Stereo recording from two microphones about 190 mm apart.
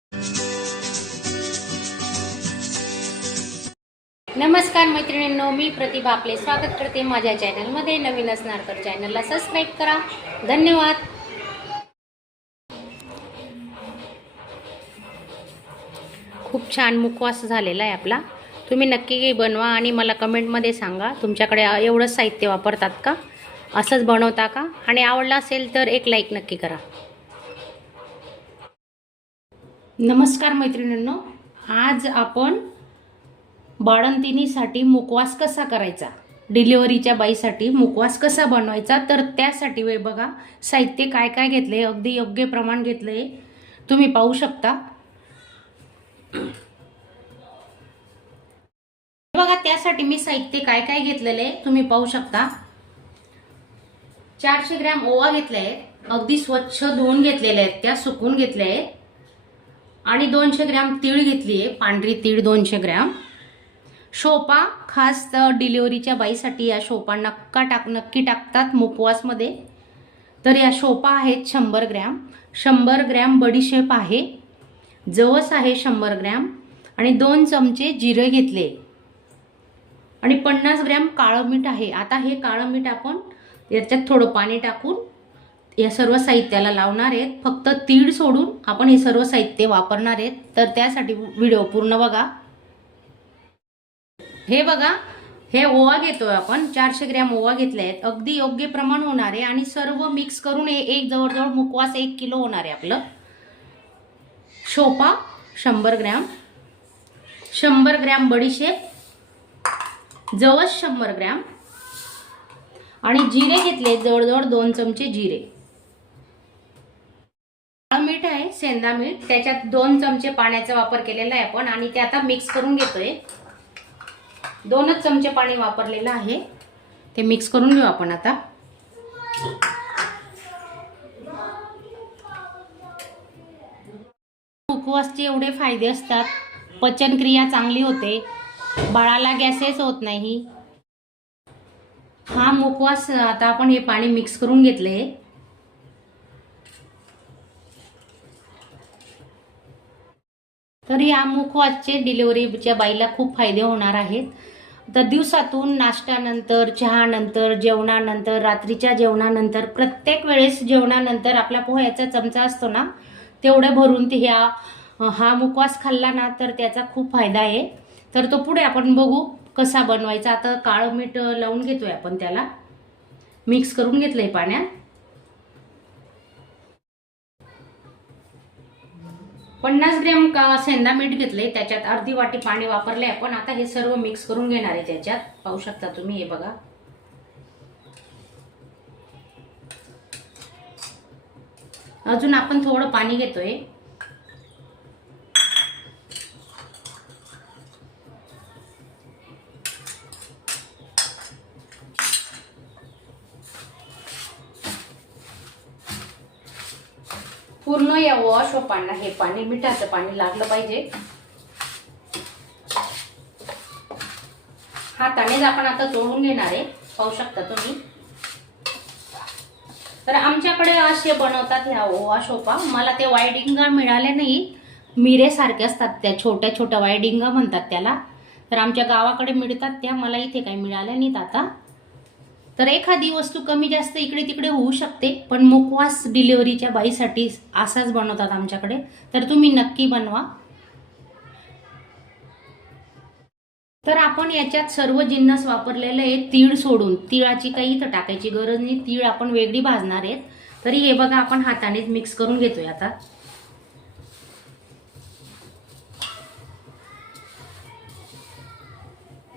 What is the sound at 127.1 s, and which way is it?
A woman's voice, 60° right (ahead or behind).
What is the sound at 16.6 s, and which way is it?
A woman's voice, centre (ahead or behind).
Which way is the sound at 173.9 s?
50° right (ahead or behind).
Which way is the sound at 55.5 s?
75° right (ahead or behind).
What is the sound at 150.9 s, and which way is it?
A woman's voice, 35° right (ahead or behind).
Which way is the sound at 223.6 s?
65° right (ahead or behind).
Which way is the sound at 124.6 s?
50° right (ahead or behind).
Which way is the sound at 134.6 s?
35° right (ahead or behind).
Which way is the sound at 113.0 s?
30° right (ahead or behind).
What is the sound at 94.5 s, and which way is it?
A woman's voice, 50° right (ahead or behind).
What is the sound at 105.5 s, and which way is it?
A woman's voice, 50° right (ahead or behind).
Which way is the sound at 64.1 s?
60° right (ahead or behind).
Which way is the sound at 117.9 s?
50° right (ahead or behind).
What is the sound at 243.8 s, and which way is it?
A woman's voice, 40° right (ahead or behind).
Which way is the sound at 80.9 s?
45° right (ahead or behind).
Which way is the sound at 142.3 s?
40° right (ahead or behind).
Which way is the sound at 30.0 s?
35° right (ahead or behind).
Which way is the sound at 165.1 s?
45° right (ahead or behind).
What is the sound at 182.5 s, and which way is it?
A woman's voice, 60° right (ahead or behind).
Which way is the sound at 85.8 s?
55° right (ahead or behind).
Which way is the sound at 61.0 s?
75° right (ahead or behind).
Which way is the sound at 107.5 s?
70° right (ahead or behind).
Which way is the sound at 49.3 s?
35° right (ahead or behind).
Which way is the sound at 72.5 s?
55° right (ahead or behind).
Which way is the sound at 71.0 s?
45° right (ahead or behind).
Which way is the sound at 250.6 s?
55° right (ahead or behind).